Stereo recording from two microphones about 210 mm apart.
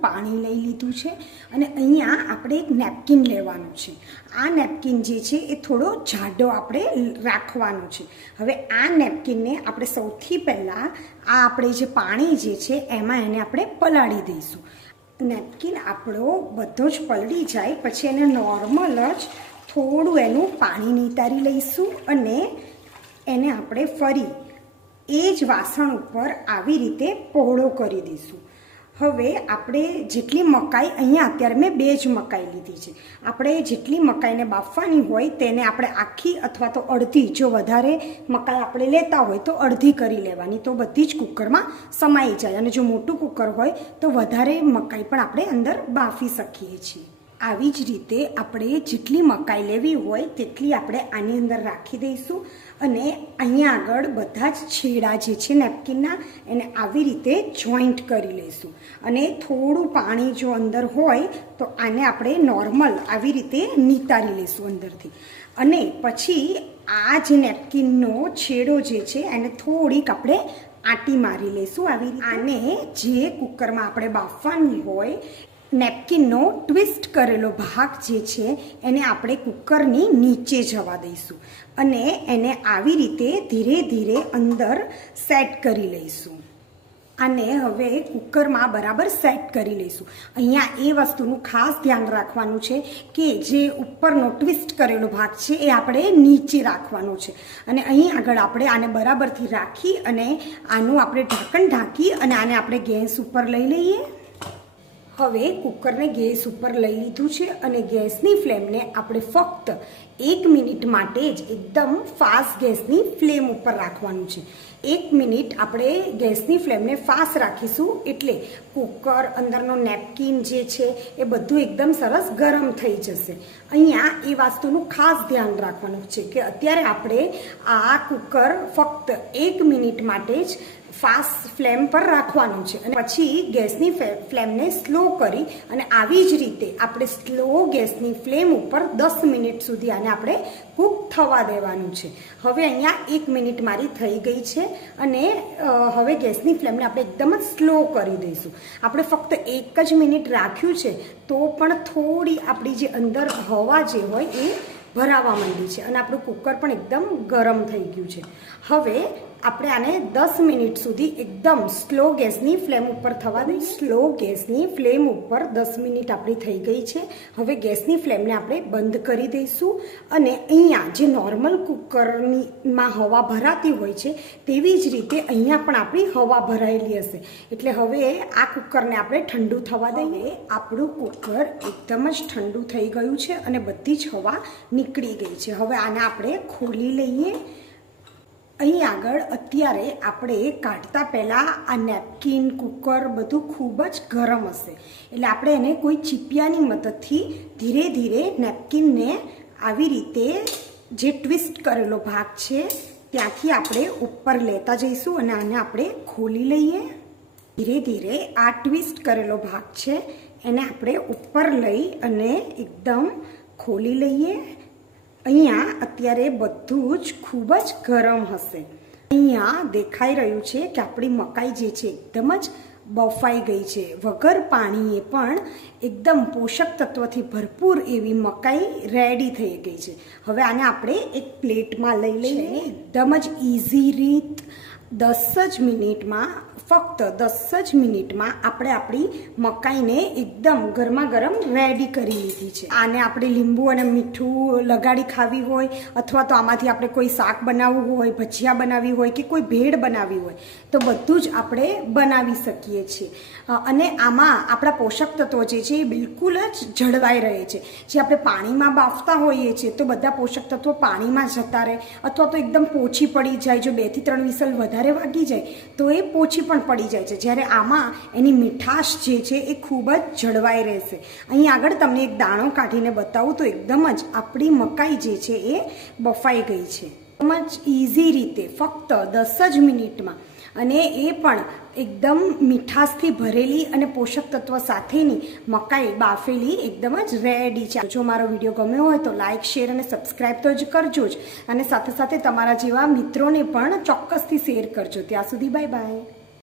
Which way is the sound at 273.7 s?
55° right (ahead or behind).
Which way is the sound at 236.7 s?
55° right (ahead or behind).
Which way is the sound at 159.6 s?
50° right (ahead or behind).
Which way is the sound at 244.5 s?
55° right (ahead or behind).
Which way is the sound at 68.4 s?
45° right (ahead or behind).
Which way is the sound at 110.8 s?
55° right (ahead or behind).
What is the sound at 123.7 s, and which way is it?
A woman's voice, 50° right (ahead or behind).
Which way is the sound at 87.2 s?
55° right (ahead or behind).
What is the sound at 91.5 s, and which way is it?
A woman's voice, 55° right (ahead or behind).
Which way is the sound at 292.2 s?
55° right (ahead or behind).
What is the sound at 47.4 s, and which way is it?
A woman's voice, 50° right (ahead or behind).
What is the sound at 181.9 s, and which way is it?
A woman's voice, 50° right (ahead or behind).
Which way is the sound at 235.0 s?
55° right (ahead or behind).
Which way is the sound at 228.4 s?
55° right (ahead or behind).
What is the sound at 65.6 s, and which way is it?
A woman's voice, 45° right (ahead or behind).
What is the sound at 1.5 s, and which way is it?
A woman's voice, 50° right (ahead or behind).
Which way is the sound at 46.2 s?
50° right (ahead or behind).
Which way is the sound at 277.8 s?
50° right (ahead or behind).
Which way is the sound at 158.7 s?
50° right (ahead or behind).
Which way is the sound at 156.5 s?
50° right (ahead or behind).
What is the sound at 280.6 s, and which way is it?
A woman's voice, 55° right (ahead or behind).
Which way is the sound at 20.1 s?
50° right (ahead or behind).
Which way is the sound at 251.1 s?
55° right (ahead or behind).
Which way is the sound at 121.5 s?
50° right (ahead or behind).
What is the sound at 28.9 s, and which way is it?
A woman's voice, 45° right (ahead or behind).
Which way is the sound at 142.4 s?
50° right (ahead or behind).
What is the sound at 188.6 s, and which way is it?
A woman's voice, 55° right (ahead or behind).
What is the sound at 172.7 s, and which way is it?
A woman's voice, 50° right (ahead or behind).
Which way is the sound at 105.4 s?
50° right (ahead or behind).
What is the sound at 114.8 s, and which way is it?
A woman's voice, 50° right (ahead or behind).